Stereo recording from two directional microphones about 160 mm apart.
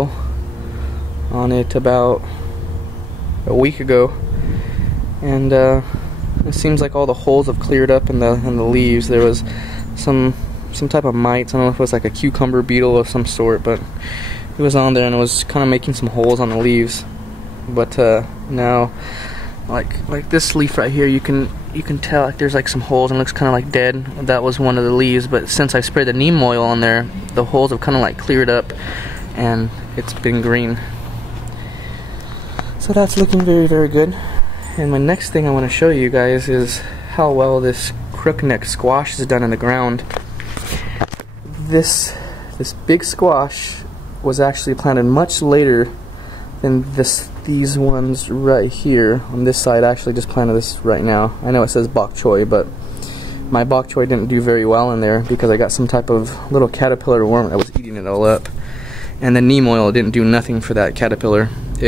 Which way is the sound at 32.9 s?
30° right (ahead or behind).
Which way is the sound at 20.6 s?
25° right (ahead or behind).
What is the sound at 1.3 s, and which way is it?
Speech, 25° right (ahead or behind).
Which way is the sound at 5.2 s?
20° right (ahead or behind).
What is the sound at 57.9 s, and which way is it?
Speech, 5° left (ahead or behind).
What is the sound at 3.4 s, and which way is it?
Speech, 20° right (ahead or behind).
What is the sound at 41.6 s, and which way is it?
Speech, 25° left (ahead or behind).